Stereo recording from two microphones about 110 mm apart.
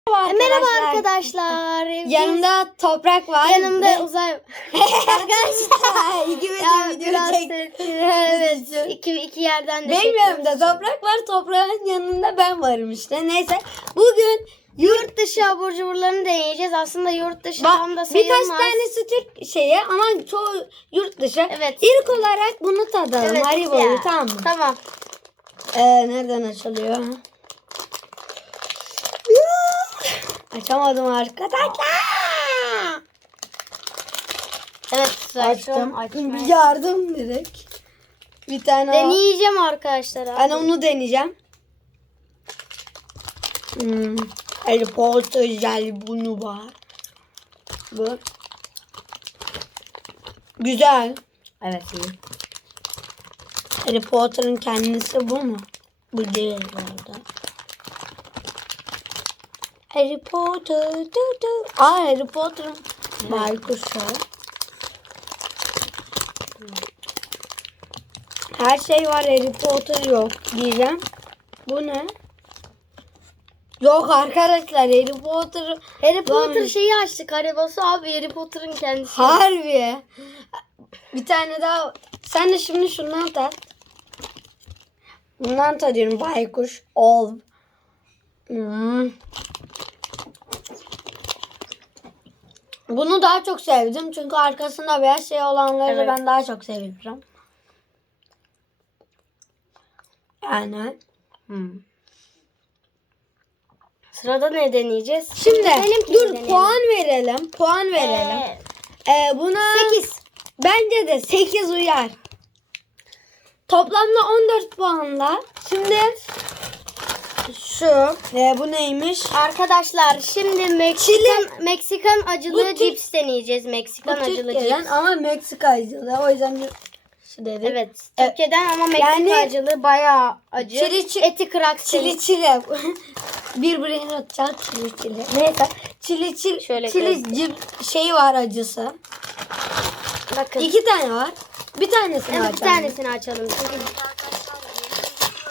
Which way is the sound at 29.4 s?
Centre (ahead or behind).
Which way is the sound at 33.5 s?
15° left (ahead or behind).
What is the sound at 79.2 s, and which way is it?
Speech, centre (ahead or behind).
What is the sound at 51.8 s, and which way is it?
Speech, 30° left (ahead or behind).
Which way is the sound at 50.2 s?
Centre (ahead or behind).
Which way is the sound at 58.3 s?
35° left (ahead or behind).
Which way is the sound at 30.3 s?
20° left (ahead or behind).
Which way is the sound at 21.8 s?
5° right (ahead or behind).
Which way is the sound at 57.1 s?
30° left (ahead or behind).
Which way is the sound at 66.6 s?
50° left (ahead or behind).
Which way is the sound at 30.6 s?
10° left (ahead or behind).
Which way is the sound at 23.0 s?
20° left (ahead or behind).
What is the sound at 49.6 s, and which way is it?
Typing, 35° left (ahead or behind).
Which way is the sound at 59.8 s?
5° left (ahead or behind).